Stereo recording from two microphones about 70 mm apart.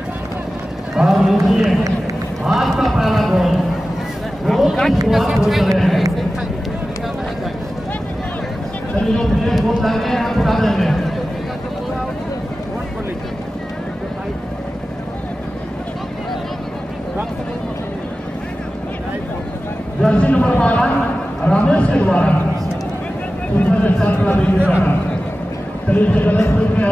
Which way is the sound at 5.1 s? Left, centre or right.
Centre.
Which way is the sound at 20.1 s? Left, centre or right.
Centre.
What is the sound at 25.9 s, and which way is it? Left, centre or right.
Speech, left.